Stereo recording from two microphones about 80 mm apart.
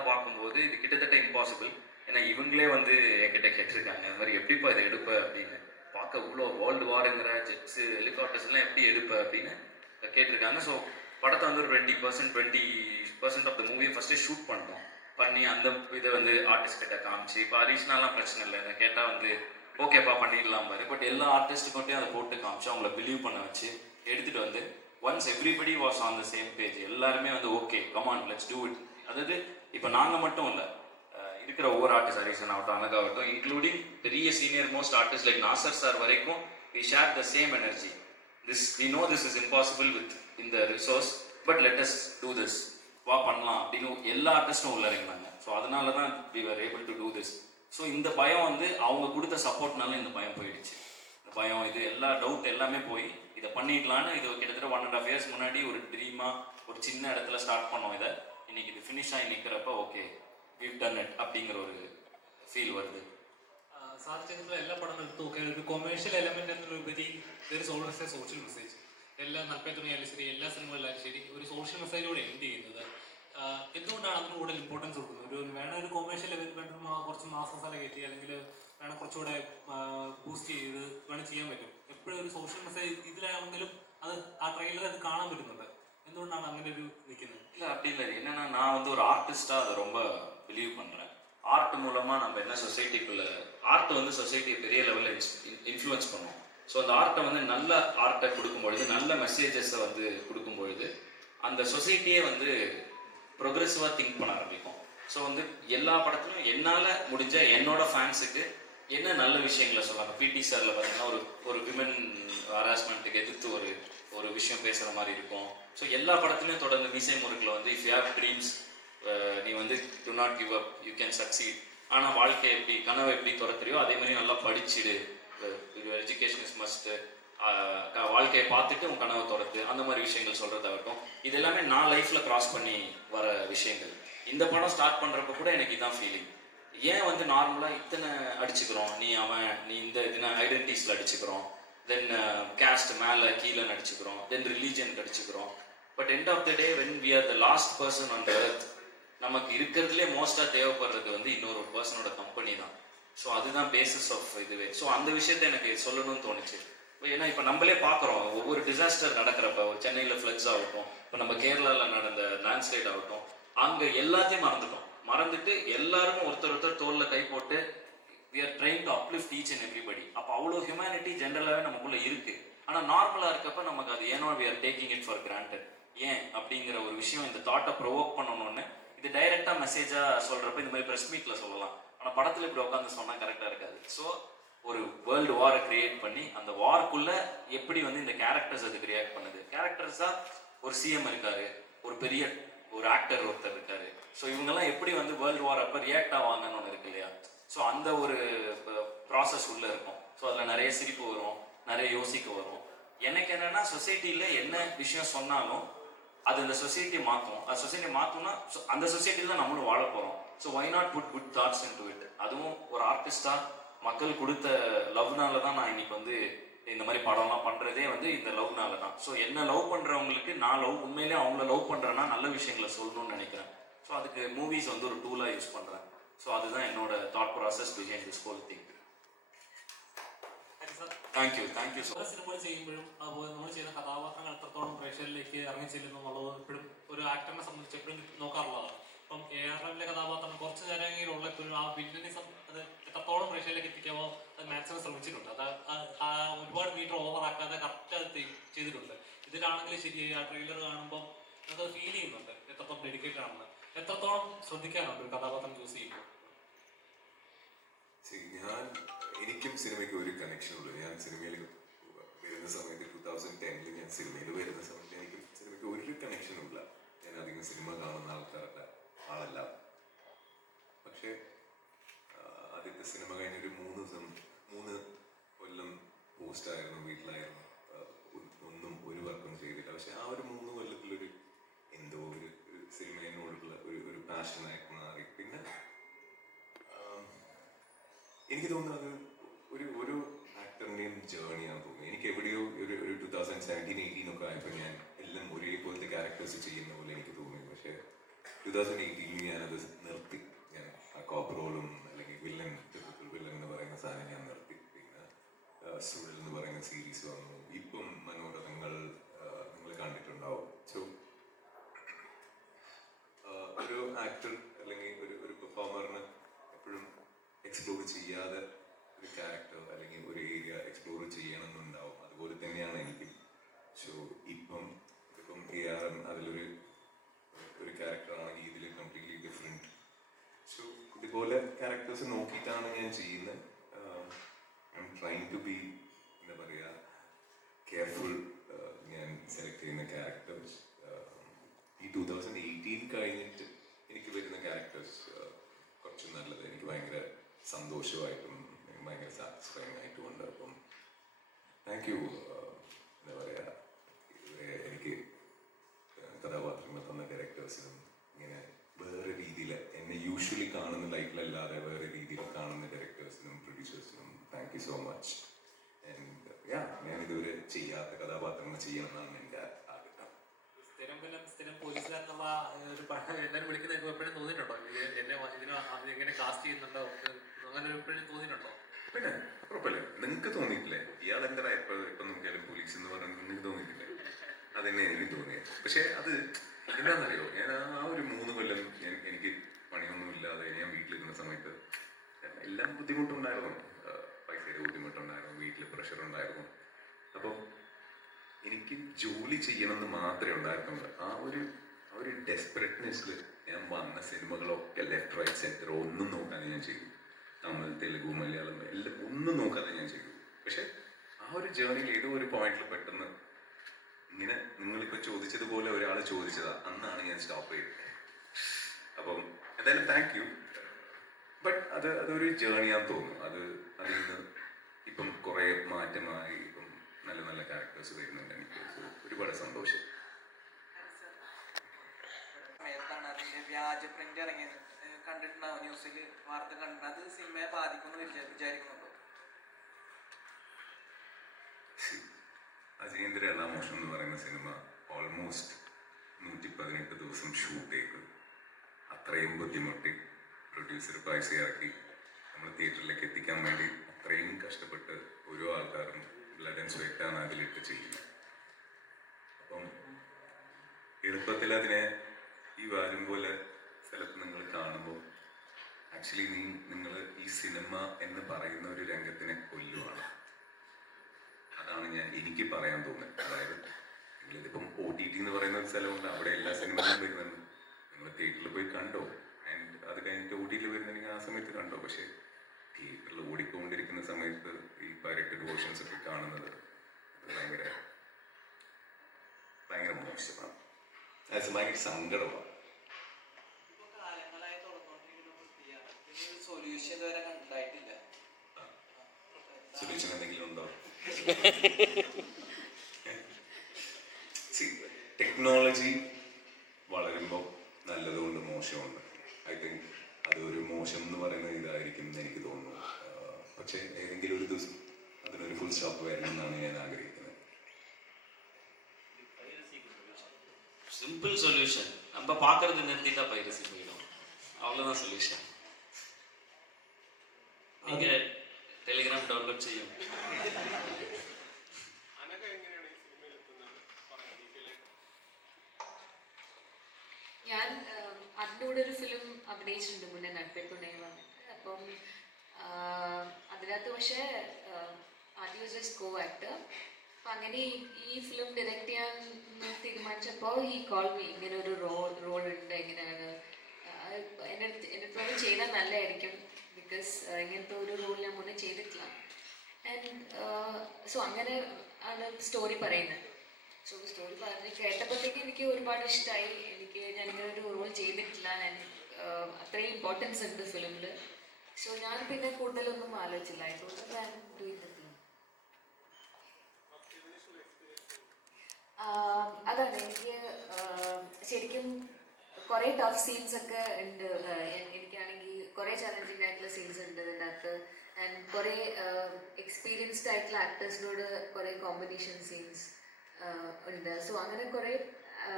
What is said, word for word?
பார்க்கும்போது இது கிட்டத்தட்ட இம்பாசிபிள். ஏன்னா இவங்களே வந்து என்கிட்ட கேட்டிருக்காங்க இந்த மாதிரி எப்படிப்பா இதை எடுப்ப அப்படின்னு, பார்க்க இவ்வளோ வேர்ல்டு வாருங்கிற ஜெட்ஸு ஹெலிகாப்டர்ஸ்லாம் எப்படி எடுப்ப அப்படின்னு கேட்டிருக்காங்க. ஸோ படத்தை வந்து ஒரு twenty percent twenty percent of the மூவியை ஃபஸ்ட்டே ஷூட் பண்ணோம். பண்ணி அந்த இதை வந்து ஆர்டிஸ்ட் கிட்ட காமிச்சு, இப்போ அடிஷ்னலாம் பிரச்சனை இல்லை, என்ன கேட்டால் வந்து ஓகேப்பா பண்ணிடலாம் பாரு. பட் எல்லா ஆர்டிஸ்ட்டுக்கிட்டையும் அதை போட்டு காமிச்சு அவங்கள பிலீவ் பண்ண வச்சு எடுத்துகிட்டு வந்து once everybody was on the same page, எல்லாருமே வந்து okay come on let's do it. அதாவது இப்போ நாங்கள் மட்டும் இல்லை, இருக்கிற ஒவ்வொரு ஆர்டிஸ்ட் ஹரிசன் ஆகட்டும் அனகாகட்டும் இன்க்ளூடிங் பெரிய senior most artist like Nassar sir வரைக்கும் we share the same energy. This we know this is impossible with இந்த resource, but let us do this, வா பண்ணலாம் அப்படின்னு எல்லா ஆர்டிஸ்டும் உள்ள இறங்கினாங்க. ஸோ அதனால தான் we were able to do this. So இந்த பயம் வந்து அவங்க கொடுத்த சப்போர்ட்னால இந்த பயம் போயிடுச்சு. இந்த பயம் இது எல்லா டவுட் எல்லாமே போய் இதை பண்ணிடலான்னு இது கிட்டத்தட்ட ஒன் அண்ட் ஆஃப் இயர்ஸ் முன்னாடி ஒரு ட்ரீமாக ஒரு சின்ன இடத்துல ஸ்டார்ட் பண்ணோம். இதை இன்னைக்கு இது ஃபினிஷ் ஆகி நிற்கிறப்ப ஓகே we've done it அப்படிங்கிற ஒரு ஃபீல் வருது. സാർ ചെയ്തിട്ടുള്ള എല്ലാ പടം എടുത്ത് നോക്കിയാൽ ഒരു കൊമേഴ്ഷ്യൽ എലമെന്റ് എന്നതിലുപരി ഒരു സോൾവേസ് എ സോഷ്യൽ മെസ്സേജ്. എല്ലാ നൽപ്പത്തുണിയാലും ശരി എല്ലാ സിനിമകളിലായാലും ശരി ഒരു സോഷ്യൽ മെസ്സേജോടെ എൻഡ് ചെയ്യുന്നത്. എന്തുകൊണ്ടാണ് അതിന് കൂടുതൽ ഇമ്പോർട്ടൻസ് കൊടുക്കുന്നത്? ഒരു വേണം ഒരു കൊമേഴ്ഷ്യൽ എലമെന്റ് കുറച്ച് മാസം സ്ഥലം കയറ്റി അല്ലെങ്കിൽ വേണം കുറച്ചുകൂടെ ബൂസ്റ്റ് ചെയ്ത് വേണം ചെയ്യാൻ പറ്റും. എപ്പോഴും ഒരു സോഷ്യൽ മെസ്സേജ് ഇതിലാണെങ്കിലും അത് ആ ട്രെയിലർ അത് കാണാൻ പറ്റുന്നുണ്ട്. എന്തുകൊണ്ടാണ് അങ്ങനെ ഒരു നിൽക്കുന്നത്? இல்லை அப்படி இல்லை. என்னன்னா நான் வந்து ஒரு ஆர்டிஸ்டாக அதை ரொம்ப பிலீவ் பண்ணுறேன். ஆர்ட் மூலமாக நம்ம என்ன சொசைட்டிக்குள்ள ஆர்ட் வந்து சொசைட்டியை பெரிய லெவலில் இன்ஃப்ளூயன்ஸ் பண்ணுவோம். ஸோ அந்த ஆர்ட்டை வந்து நல்ல ஆர்ட்டை கொடுக்கும்பொழுது நல்ல மெசேஜஸை வந்து கொடுக்கும்பொழுது அந்த சொசைட்டியே வந்து ப்ரொக்ரெசிவாக திங்க் பண்ண ஆரம்பிக்கும். ஸோ வந்து எல்லா படத்துலையும் என்னால் முடிஞ்ச என்னோட ஃபேன்ஸுக்கு என்ன நல்ல விஷயங்களை சொல்லலாம். பிடி சாரில் பார்த்தீங்கன்னா ஒரு ஒரு விமன் ஹராஸ்மெண்ட்டுக்கு எதிர்த்து ஒரு ஒரு விஷயம் பேசுகிற மாதிரி இருக்கும். ஸோ எல்லா படத்துலையும் தொடர்ந்து மீசை முறுக்கில் வந்து இஃப் யூ ஹேவ் ட்ரீம்ஸ் நீ வந்து to not give up you can succeed. ஆனால் வாழ்க்கை எப்படி கனவை எப்படி துரத்துறியோ அதே மாதிரி நல்லா படிச்சுடு, எஜுகேஷன் இஸ் மஸ்ட்டு, வாழ்க்கையை பார்த்துட்டு உன் கனவை துரத்து, அந்த மாதிரி விஷயங்கள் சொல்கிறதாகட்டும். இது எல்லாமே நான் லைஃப்பில் க்ராஸ் பண்ணி வர விஷயங்கள். இந்த படம் ஸ்டார்ட் பண்ணுறப்ப கூட எனக்கு இதான் ஃபீலிங். ஏன் வந்து நார்மலாக இத்தனை அடிச்சுக்கிறோம், நீ அவன் நீ இந்த இதுனா ஐடென்டிட்டிஸில் அடிச்சுக்கிறோம், தென் கேஸ்ட் மேலே கீழே அடிச்சுக்கிறோம், தென் ரிலீஜனுக்கு அடிச்சுக்கிறோம். But end of the day when we are the last person on the earth, நமக்கு இருக்கிறதுலே மோஸ்ட்டாக தேவைப்படுறது வந்து இன்னொரு பர்சனோட கம்பெனி தான். ஸோ அதுதான் பேசிஸ் ஆஃப் இதுவே. ஸோ அந்த விஷயத்தை எனக்கு சொல்லணும்னு தோணுச்சு. ஏன்னா இப்போ நம்மளே பார்க்குறோம் ஒவ்வொரு டிசாஸ்டர் நடக்கிறப்ப, ஒரு சென்னையில் ஃப்ளட்ஸ் ஆகட்டும், இப்போ நம்ம கேரளாவில் நடந்த லேண்ட்ஸ்லைட் ஆகட்டும், அங்கே எல்லாத்தையும் மறந்துட்டோம். மறந்துட்டு எல்லாருக்கும் ஒருத்தர் ஒருத்தர் தோளில் கை போட்டு we are trying to uplift each and everybody. அப்ப அவ்வளோ ஹியூமனிட்டி ஜென்ரலாகவே நமக்குள்ள இருக்கு. ஆனால் நார்மலாக இருக்கப்ப நமக்கு அது ஏனோ we are taking it for granted. ஏன் அப்படிங்கிற ஒரு விஷயம் இந்த தாட்டை ப்ரொவோக் பண்ணணும்னு இது டைரக்டாக மெசேஜாக சொல்கிறப்ப இந்த மாதிரி ப்ரெஸ் மீட்டில் சொல்லலாம். ஆனால் படத்தில் இப்படி உட்காந்து சொன்னால் கரெக்டாக இருக்காது. ஸோ ஒரு வேர்ல்டு வாரை கிரியேட் பண்ணி அந்த வார்க்குள்ள எப்படி வந்து இந்த கேரக்டர்ஸ் அதுக்கு ரியாக்ட் பண்ணுது. கேரக்டர்ஸாக ஒரு சிஎம் இருக்காரு, ஒரு பெரிய ஒரு ஆக்டர் ஒருத்தர் இருக்காரு. ஸோ இவங்கெல்லாம் எப்படி வந்து வேர்ல்டு வார் அப்போ ரியாக்ட் ஆவாங்கன்னு ஒன்று இருக்கு இல்லையா? ஸோ அந்த ஒரு ப்ராசஸ் உள்ள இருக்கும். ஸோ அதில் நிறைய சிரிப்பு வரும், நிறைய யோசிக்க வரும். எனக்கு என்னன்னா சொசைட்டியில் என்ன விஷயம் சொன்னாலும் அது அந்த சொசைட்டி மாற்றும். அது சொசைட்டி மாற்றணும்னா அந்த சொசைட்டியில் தான் நம்மளும் வாழ போகிறோம். So why not put good thoughts in to it. அதுவும் ஒரு ஆர்டிஸ்டாக மக்கள் கொடுத்த லவ்னால தான் நான் இன்னைக்கு வந்து இந்த மாதிரி படம்லாம் பண்ணுறதே வந்து இந்த லவ்னால தான். ஸோ என்ன லவ் பண்ணுறவங்களுக்கு நான் லவ் உண்மையிலேயே அவங்கள லவ் பண்ணுறேன்னா நல்ல விஷயங்களை சொல்லணும்னு நினைக்கிறேன். ஸோ அதுக்கு மூவிஸ் வந்து ஒரு டூலாக யூஸ் பண்ணுறேன். ஸோ அதுதான் என்னோட thought process behind this whole thing. Thank you thank you so much. സിനിമകൾ ചെയ്യുമ്പോഴും അതുപോലെ നമ്മൾ ചെയ്യുന്ന കഥാപാത്രങ്ങൾ എത്രത്തോളം പ്രേക്ഷകരിലേക്ക് ഇറങ്ങി ചെല്ലുന്നു എന്നുള്ളത് എപ്പോഴും ഒരു ആക്ടറിനെ സംബന്ധിച്ച് എപ്പോഴും നോക്കാറുള്ളതാണ്. അപ്പം എ ആർ റഹ്മാന്റെ കഥാപാത്രം കുറച്ച് നേരമെങ്കിലുള്ള എപ്പോഴും ആ വില്ലനിസം അത് എത്രത്തോളം പ്രേക്ഷകരിലേക്ക് എത്തിക്കാമോ അത് മാക്സിമം ശ്രമിച്ചിട്ടുണ്ട്. അത് ഒരുപാട് മീറ്റർ ഓവർ ആക്കാതെ കറക്റ്റ് അത് ചെയ്തിട്ടുണ്ട്. ഇതിലാണെങ്കിൽ ശരിയായി ആ ട്രെയിലർ കാണുമ്പോൾ അത് ഫീൽ ചെയ്യുന്നുണ്ട് എത്രത്തോളം ഡെഡിക്കേറ്റഡ് ആണെന്ന്. എത്രത്തോളം ശ്രദ്ധിക്കാനുണ്ട് ഒരു കഥാപാത്രം ചൂസ് ചെയ്യുമ്പോൾ? ഞാൻ എനിക്കും സിനിമയ്ക്ക് ഒരു കണക്ഷൻ ഉള്ളൂ. ഞാൻ സിനിമയിൽ വരുന്ന സമയത്ത് ടൂ തൗസൻഡ് ടെന്നിൽ ഞാൻ സിനിമയിൽ വരുന്ന സമയത്ത് എനിക്കും സിനിമയ്ക്ക് ഒരു കണക്ഷനും ഇല്ല. ഞാൻ അധികം സിനിമ കാണുന്ന ആൾക്കാരുടെ ആളല്ല. പക്ഷേ ആദ്യത്തെ സിനിമ കഴിഞ്ഞൊരു മൂന്ന് ദിവസം മൂന്ന് കൊല്ലം പോസ്റ്റായിരുന്നു, വീട്ടിലായിരുന്നു, ഒന്നും ഒരു വർക്കും ചെയ്തില്ല. പക്ഷെ ആ ഒരു മൂന്ന് കൊല്ലത്തിലൊരു എന്തോ ഒരു സിനിമയോടുള്ള ഒരു ഒരു പാഷനായിട്ട് മാറി. പിന്നെ എനിക്ക് തോന്നുന്നത് ഒരു ഒരു ആക്ടറിൻ്റെയും ജേർണിയാണെന്ന് തോന്നുന്നു. എനിക്ക് എവിടെയോ ഒരു ഒരു ടൂ തൗസൻഡ് സെവൻറ്റീൻ എയ്റ്റീൻ ഒക്കെ ആയപ്പോൾ ഞാൻ എല്ലാം ഒരേപോലത്തെ ക്യാരക്ടേഴ്സ് ചെയ്യുന്ന പോലെ എനിക്ക് തോന്നി. പക്ഷേ ടൂ തൗസൻഡ് എയ്റ്റീനിൽ ഞാനത് നിർത്തി. ഞാൻ ആ കോപ്പ് റോളും അല്ലെങ്കിൽ വില്ലൻ ടിപ്പിക്കൽ വില്ലൻ എന്ന് പറയുന്ന സാധനം ഞാൻ നിർത്തി. പിന്നെ സുഴൽ എന്ന് പറയുന്ന സീരീസ് വന്നു. ഇപ്പം മനോരഥങ്ങൾ നിങ്ങൾ കണ്ടിട്ടുണ്ടാവും. സോ ഒരു ആക്ടർ അല്ലെങ്കിൽ ഒരു ഒരു പെർഫോമറിന് എപ്പോഴും എക്സ്പ്ലോർ ചെയ്യാതെ ഒരു ക്യാരക്ടർ അല്ലെങ്കിൽ ഒരു ഏരിയ എക്സ്പ്ലോർ ചെയ്യണമെന്നുണ്ടാവും. അതുപോലെ തന്നെയാണ് എനിക്ക്. സോ ഇപ്പം ഇപ്പം എ ആർ എം അതിലൊരു ഒരു ക്യാരക്ടറാണെങ്കിൽ ഇതിൽ കംപ്ലീറ്റ്ലി ഡിഫറെൻറ്റ്. സോ ഇതുപോലെ ക്യാരക്ടേഴ്സ് നോക്കിയിട്ടാണ് ഞാൻ ചെയ്യുന്നത്. I am trying to B എന്താ പറയുക കെയർഫുൾ ഞാൻ സെലക്ട് ചെയ്യുന്ന ക്യാരക്ടേഴ്സ്. ഈ ടൂ തൗസൻഡ് എയ്റ്റീൻ കഴിഞ്ഞിട്ട് എനിക്ക് വരുന്ന ക്യാരക്ടേഴ്സ് കുറച്ച് നല്ലത്, എനിക്ക് ഭയങ്കര സന്തോഷമായിട്ടും ഭയങ്കര സാറ്റിസ്ഫൈങ് ആയിട്ടും ഉണ്ട്. അപ്പം താങ്ക് യു. എന്താ പറയുക, എനിക്ക് കഥാപാത്രങ്ങൾ തന്ന ഡയറക്ടേഴ്സിനും ഇങ്ങനെ വേറെ രീതിയിൽ എന്നെ യൂഷ്വലി കാണുന്ന ലൈഫിലല്ലാതെ വേറെ രീതിയിൽ കാണുന്ന ഡയറക്ടേഴ്സിനും പ്രൊഡ്യൂസേഴ്സിനും thank you so much. And yeah, ഞാൻ ഇതുവരെ ചെയ്യാത്ത കഥാപാത്രങ്ങൾ ചെയ്യണമെന്നാണ് എൻ്റെ ആഗ്രഹം. സ്ഥിരം കൊല്ലം സ്ഥിരം പോലീസുകാരെന്നുള്ള ഒരു എല്ലാവരും വിളിക്കുന്ന എപ്പോഴും തോന്നിയിട്ടുണ്ടോ? എന്നെ ഇതിന് എങ്ങനെ കാസ്റ്റ് ചെയ്യുന്നുണ്ടോ അങ്ങനെ എപ്പോഴും തോന്നിയിട്ടുണ്ടോ? പിന്നെ ഉറപ്പല്ലേ, നിങ്ങൾക്ക് തോന്നിയിട്ടില്ലേ? ഇയാൾ എന്താ ഇപ്പൊ ഇപ്പൊ നോക്കിയാലും പോലീസ് എന്ന് പറയുന്നത് നിങ്ങൾക്ക് തോന്നിയിട്ടില്ലേ? അതെന്നെ എനിക്ക് തോന്നിയത്. പക്ഷെ അത് എന്താണെന്നറിയോ, ഞാൻ ആ ഒരു മൂന്ന് കൊല്ലം ഞാൻ എനിക്ക് പണിയൊന്നും ഇല്ലാതെ ഞാൻ വീട്ടിലിരുന്ന സമയത്ത് എല്ലാം ബുദ്ധിമുട്ടുണ്ടായിരുന്നു. പൈസയുടെ ബുദ്ധിമുട്ടുണ്ടായിരുന്നു, വീട്ടിൽ പ്രഷർ ഉണ്ടായിരുന്നു. അപ്പോൾ എനിക്ക് ജോലി ചെയ്യണമെന്ന് മാത്രമേ ഉണ്ടായിരുന്നുള്ളൂ. ആ ഒരു ആ ഒരു ഡെസ്പെറേറ്റ്നെസ്സിൽ ഞാൻ വന്ന സിനിമകളൊക്കെ ലെഫ്റ്റ് റൈറ്റ് സെൻറ്റർ ഒന്നും നോക്കാതെ ഞാൻ ചെയ്തു. തമിഴ്, തെലുഗു, മലയാളം എല്ലാം ഒന്നും നോക്കാതെ ഞാൻ ചെയ്തു. പക്ഷെ ആ ഒരു ജേർണിയിൽ ഏതോ ഒരു പോയിന്റിൽ പെട്ടെന്ന് ഇങ്ങനെ നിങ്ങളിപ്പോൾ ചോദിച്ചതുപോലെ ഒരാൾ ചോദിച്ചതാ, അന്നാണ് ഞാൻ സ്റ്റോപ്പ് ചെയ്തത്. അപ്പം എന്തായാലും താങ്ക് യു. ബട്ട് അത് അതൊരു ജേർണിയാന്ന് തോന്നുന്നു. അത് അതിൽ നിന്ന് ഇപ്പം കുറേ മാറ്റമായി, ഇപ്പം നല്ല നല്ല ക്യാരക്ടേഴ്സ് വരുന്നുണ്ട്. എനിക്ക് ഒരുപാട് സന്തോഷം. സമയത്താണ് അതിന്റെ വ്യാജ പ്രിന്റ് ഇറങ്ങിയത്, കണ്ടിട്ടുണ്ടാവും, ന്യൂസിൽ വാർത്ത കണ്ടിട്ട്. അത് സിനിമയെ ബാധിക്കുമെന്ന് വിചാരിക്കുന്നുണ്ടോ? അജയേന്ദ്ര എല്ലാ മോഷണം എന്ന് പറയുന്ന സിനിമ ഓൾമോസ്റ്റ് നൂറ്റി പതിനെട്ട് ദിവസം ഷൂട്ട് ചെയ്തു. അത്രയും ബുദ്ധിമുട്ടി പ്രൊഡ്യൂസർ പൈസ ഇറക്കി നമ്മൾ തിയേറ്ററിലേക്ക് എത്തിക്കാൻ വേണ്ടി അത്രയും കഷ്ടപ്പെട്ട് ഓരോ ആൾക്കാരും ബ്ലഡ് ആൻഡ് സ്വെറ്റാണ് അതിലിട്ട് ചെയ്യുന്നത്. അപ്പം എളുപ്പത്തിൽ അതിനെ ഈ വാലും പോലെ സ്ഥലത്ത് നിങ്ങൾ കാണുമ്പോൾ ആക്ച്വലി നീ നിങ്ങൾ ഈ സിനിമ എന്ന് പറയുന്ന ഒരു രംഗത്തിനെ കൊല്ലുവാണ്. അതാണ് ഞാൻ എനിക്ക് പറയാൻ തോന്നുന്നത്. അതായത് നിങ്ങളിതിപ്പം ഒ ടി ടി എന്ന് പറയുന്ന ഒരു സ്ഥലമുണ്ട്, അവിടെ എല്ലാ സിനിമകളും വരുന്നുണ്ട്. നിങ്ങൾ തിയേറ്ററിൽ പോയി കണ്ടോ, ആൻഡ് അത് കഴിഞ്ഞിട്ട് ഒ ടി ടിയിൽ വരുന്നുണ്ടെങ്കിൽ ആ സമയത്ത് കണ്ടോ. പക്ഷേ തിയേറ്ററിൽ ഓടിക്കൊണ്ടിരിക്കുന്ന സമയത്ത് ഈ പൈറേറ്റഡ് വേർഷൻസ് ഒക്കെ കാണുന്നത് അത് ഭയങ്കര ഭയങ്കര മോശമാണ്. അത് ഭയങ്കര സങ്കടമാണ്. സൊല്യൂഷൻ എന്തെങ്കിലും ഉണ്ടോ? ടെക്നോളജി വളരുമ്പോൾ നല്ലതുകൊണ്ട് മോശമുണ്ട്. ഐ തിങ്ക് അതൊരു മോശം എന്ന് പറയുന്നത് ഇതായിരിക്കും എന്ന് എനിക്ക് തോന്നുന്നു. പക്ഷേ ഏതെങ്കിലും ഒരു ദിവസം അതിനൊരു ഫുൾ സ്റ്റോപ്പ് വരണം എന്നാണ് ഞാൻ ആഗ്രഹിക്കുന്നത്. சிம்பிள் சொல்யூஷன், நம்ம பார்க்கறது நிறுத்திட்டா பைரசி போயிடும், அவ்வளோதான் சொல்யூஷன். நீங்க டெலிகிராம் டவுன்லோட் ചെയ്യും. ഞാൻ അതിലൂടെ ഒരു ഫിലിം അഭിനയിച്ചിട്ടുണ്ട് മുന്നേ, നട്പെട്ടുണ്ടെങ്കിൽ വന്നിട്ട്. അപ്പം അതിനകത്ത് പക്ഷേ ആദ്യം ജസ്റ്റ് കോ ആക്ടർ. അപ്പം അങ്ങനെ ഈ ഫിലിം ഡയറക്റ്റ് ചെയ്യാൻ തീരുമാനിച്ചപ്പോൾ ഈ കോൾ മീ, ഇങ്ങനെ ഒരു റോൾ റോൾ ഉണ്ട്, എങ്ങനെയാണ് എൻ്റെ അടുത്ത് എൻ്റെ അടുത്തോട് ചെയ്താൽ നല്ലതായിരിക്കും, ബിക്കോസ് ഇങ്ങനത്തെ ഒരു റോൾ ഞാൻ മുന്നേ ചെയ്തിട്ടില്ല. ആൻഡ് സോ അങ്ങനെ ആണ് സ്റ്റോറി പറയുന്നത്. സോ സ്റ്റോറി പറഞ്ഞ് കേട്ടപ്പോഴത്തേക്ക് എനിക്ക് ഒരുപാട് ഇഷ്ടമായി. എനിക്ക് ഞാനിങ്ങനെ ഒരു റോൾ ചെയ്തിട്ടില്ല, ഞാൻ അത്രയും ഇമ്പോർട്ടൻസ് ഉണ്ട് ഫിലിമിൽ. സോ ഞാൻ പിന്നെ കൂടുതലൊന്നും ആലോചിച്ചില്ല. അതാണ് എനിക്ക് ശരിക്കും കുറേ ടഫ് സീൻസ് ഒക്കെ ഉണ്ട്. എനിക്കാണെങ്കിൽ കുറേ ചാലഞ്ചിങ് ആയിട്ടുള്ള സീൻസ് ഉണ്ട് ഇതിൻ്റെ അകത്ത്. ആൻഡ് കുറേ എക്സ്പീരിയൻസ്ഡ് ആയിട്ടുള്ള ആക്ടേഴ്സിനോട് കുറേ കോമ്പറ്റീഷൻ സീൻസ് ഉണ്ട്. സോ അങ്ങനെ കുറേ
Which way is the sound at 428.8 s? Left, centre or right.
Right.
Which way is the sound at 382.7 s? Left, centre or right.
Right.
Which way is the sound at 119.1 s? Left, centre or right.
Right.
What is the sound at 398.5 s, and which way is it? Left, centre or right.
A man's voice, right.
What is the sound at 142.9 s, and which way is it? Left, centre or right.
A man's voice, right.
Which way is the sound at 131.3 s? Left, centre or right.
Right.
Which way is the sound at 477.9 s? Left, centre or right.
Right.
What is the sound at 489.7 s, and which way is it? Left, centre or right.
A man's voice, right.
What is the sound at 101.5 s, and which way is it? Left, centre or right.
A man's voice, right.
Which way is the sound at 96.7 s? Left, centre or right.
Right.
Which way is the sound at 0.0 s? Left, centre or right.
Right.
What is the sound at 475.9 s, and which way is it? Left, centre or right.
Speech, right.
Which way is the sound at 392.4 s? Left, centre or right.
Right.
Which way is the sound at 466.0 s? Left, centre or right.
Right.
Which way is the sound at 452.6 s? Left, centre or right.
Right.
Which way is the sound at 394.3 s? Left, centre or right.
Right.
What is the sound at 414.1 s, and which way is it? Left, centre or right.
A man's voice, right.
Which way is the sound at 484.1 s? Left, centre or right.
Right.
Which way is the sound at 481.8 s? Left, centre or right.
Right.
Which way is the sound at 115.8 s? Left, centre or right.
Right.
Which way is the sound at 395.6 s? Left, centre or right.
Right.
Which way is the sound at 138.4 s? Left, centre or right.
Right.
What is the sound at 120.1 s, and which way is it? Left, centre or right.
A man's voice, right.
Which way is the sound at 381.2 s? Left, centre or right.
Right.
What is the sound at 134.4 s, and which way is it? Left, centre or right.
A man's voice, right.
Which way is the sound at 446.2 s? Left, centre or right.
Right.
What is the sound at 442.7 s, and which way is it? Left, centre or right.
A man's voice, right.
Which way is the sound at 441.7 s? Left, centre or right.
Right.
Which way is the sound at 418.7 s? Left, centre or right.
Right.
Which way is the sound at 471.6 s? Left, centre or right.
Right.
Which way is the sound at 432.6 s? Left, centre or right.
Right.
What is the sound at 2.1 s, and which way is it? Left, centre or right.
A man's voice, right.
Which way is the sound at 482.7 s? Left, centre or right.
Right.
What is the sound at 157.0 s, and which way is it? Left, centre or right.
A man's voice, right.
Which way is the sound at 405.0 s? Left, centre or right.
Right.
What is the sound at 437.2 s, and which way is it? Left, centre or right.
A man's voice, right.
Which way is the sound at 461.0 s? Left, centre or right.
Right.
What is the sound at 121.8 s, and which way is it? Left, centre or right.
A man's voice, right.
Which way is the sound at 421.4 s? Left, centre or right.
Right.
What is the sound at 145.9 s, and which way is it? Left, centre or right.
A man's voice, right.